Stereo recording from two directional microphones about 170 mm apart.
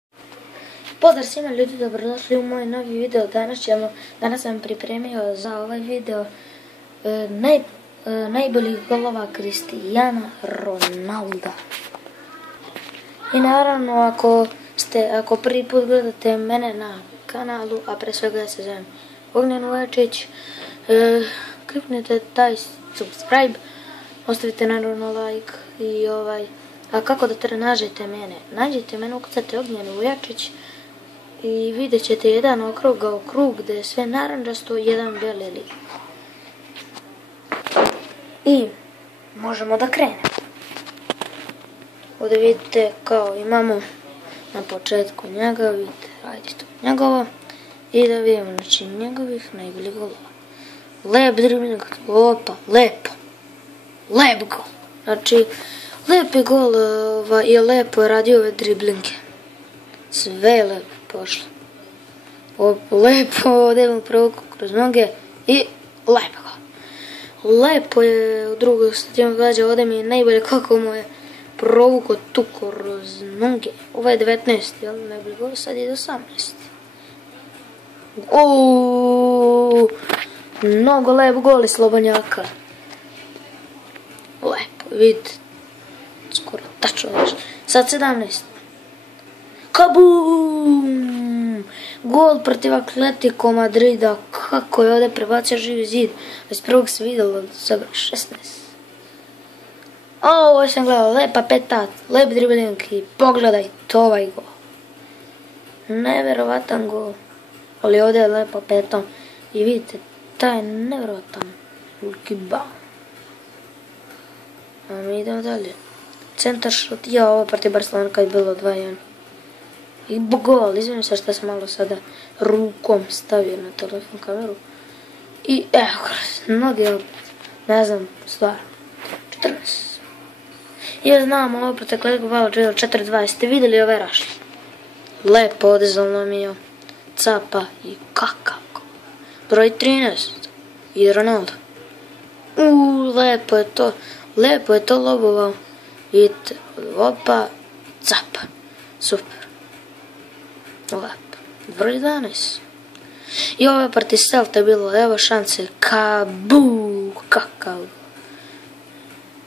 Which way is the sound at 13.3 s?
20° left (ahead or behind).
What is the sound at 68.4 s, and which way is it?
Speech, 5° left (ahead or behind).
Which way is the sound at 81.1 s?
10° right (ahead or behind).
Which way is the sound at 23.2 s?
Centre (ahead or behind).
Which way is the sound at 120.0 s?
5° left (ahead or behind).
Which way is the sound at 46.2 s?
5° left (ahead or behind).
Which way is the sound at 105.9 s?
Centre (ahead or behind).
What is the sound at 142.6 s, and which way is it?
Speech, 10° left (ahead or behind).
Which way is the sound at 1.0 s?
Centre (ahead or behind).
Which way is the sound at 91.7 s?
5° left (ahead or behind).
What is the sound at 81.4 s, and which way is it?
Speech, 10° left (ahead or behind).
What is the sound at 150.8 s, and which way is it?
Speech, 5° left (ahead or behind).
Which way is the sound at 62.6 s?
5° left (ahead or behind).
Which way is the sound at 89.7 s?
Centre (ahead or behind).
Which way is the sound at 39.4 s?
5° right (ahead or behind).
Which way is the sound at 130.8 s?
10° left (ahead or behind).